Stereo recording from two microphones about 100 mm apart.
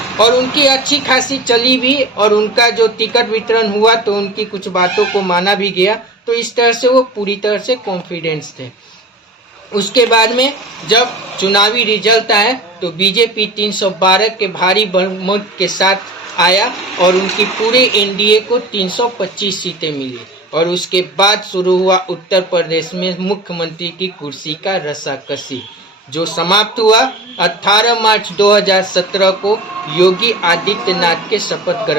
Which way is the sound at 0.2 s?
45° left (ahead or behind).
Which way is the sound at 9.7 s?
45° left (ahead or behind).